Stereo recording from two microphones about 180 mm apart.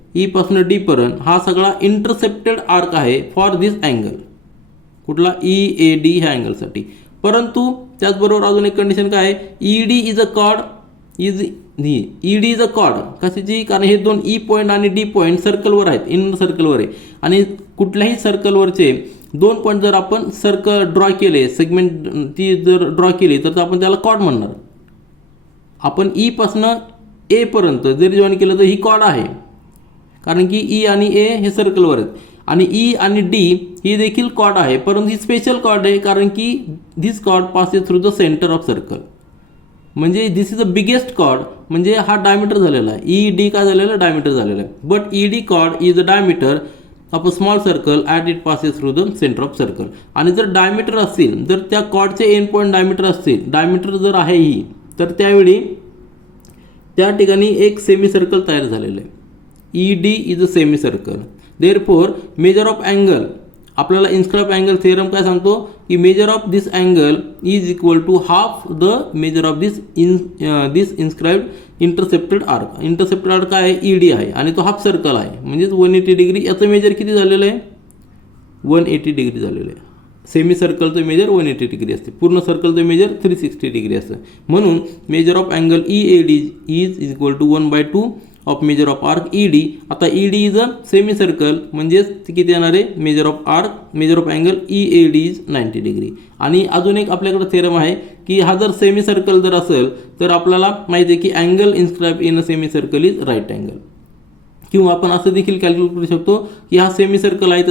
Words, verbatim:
E पासून D पर्यंत हा सगळा इंटरसेप्टेड आर्क आहे फॉर दिस अँगल. कुठला? ई ए डी ह्या अँगलसाठी. परंतु त्याचबरोबर अजून एक कंडिशन काय आहे? E D is a cord is E D is a cord. कशाची? कारण हे दोन ई पॉईंट आणि डी पॉईंट सर्कलवर आहेत, इनर सर्कलवर आहे. आणि कुठल्याही सर्कलवरचे दोन पॉईंट जर आपण सर्कल ड्रॉ केले, सेगमेंट ती जर ड्रॉ केली तर आपण त्याला कॉर्ड म्हणणार. आपण ई पासून ए पर्यंत जरी जॉईन केलं तर ही कॉर्ड आहे, कारण की ई आणि ए हे सर्कलवर आहेत. आणि ई आणि डी ही देखील कॉर्ड आहे, परंतु ही स्पेशल कॉर्ड आहे कारण की this cord passes through the centre of circle. म्हणजे दिस इज अ बिगेस्ट कॉर्ड, म्हणजे हा डायमीटर झालेला आहे. ई डी काय झालेला? डायमीटर झालेला आहे. But E D cord is a diameter of a small circle at it passes through the centre of circle. आणि जर डायमीटर असतील, जर त्या कॉर्डचे एंड पॉईंट डायमीटर असतील, डायमीटर जर आहे ही, तर त्यावेळी त्या ठिकाणी एक सेमी सर्कल तयार झालेलं आहे. E D is a semi circle. Therefore measure of angle, आपल्याला इन्स्टेड ऑफ अँगल थेरम काय सांगतो की measure of this angle is equal to half the measure of this in this inscribed intercepted arc. Intercepted arc काय आहे? E D आहे आणि तो half circle आहे, म्हणजेच वन एटी डिग्री. याचं मेजर किती झालेलं आहे? वन एटी डिग्री झालेलं आहे. Semi सर्कलचं major one eighty degree असते, पूर्ण सर्कलचं मेजर थ्री सिक्स्टी डिग्री असतं. म्हणून measure of angle E A D is is equal to one by two of measure of arc E D. आता E D is a semi circle, म्हणजेच किती येणार आहे? Measure of arc measure of angle E A D is ninety degree. आणि अजून एक आपल्याकडे theorem आहे की हा जर सेमी सर्कल जर असेल तर आपल्याला माहिती आहे की angle इन्स्क्राइब in a semi circle is right angle. किंवा आपण असं देखील कॅल्क्युलेट करू शकतो की हा सेमी सर्कल आहे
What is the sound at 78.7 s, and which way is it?
A man's voice, 50° left (ahead or behind).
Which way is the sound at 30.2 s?
50° left (ahead or behind).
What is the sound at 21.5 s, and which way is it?
Speech, 50° left (ahead or behind).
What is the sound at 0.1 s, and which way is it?
Speech, 55° left (ahead or behind).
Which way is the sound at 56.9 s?
45° left (ahead or behind).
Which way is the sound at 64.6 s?
55° left (ahead or behind).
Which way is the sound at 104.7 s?
50° left (ahead or behind).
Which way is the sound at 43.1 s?
50° left (ahead or behind).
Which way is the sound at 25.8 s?
50° left (ahead or behind).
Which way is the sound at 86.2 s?
55° left (ahead or behind).